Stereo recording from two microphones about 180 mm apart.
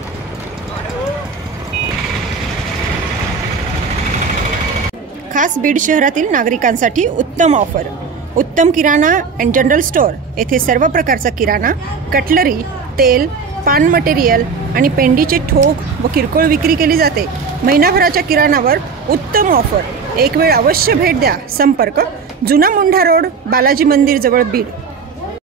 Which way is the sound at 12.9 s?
55° right (ahead or behind).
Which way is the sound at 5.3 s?
45° right (ahead or behind).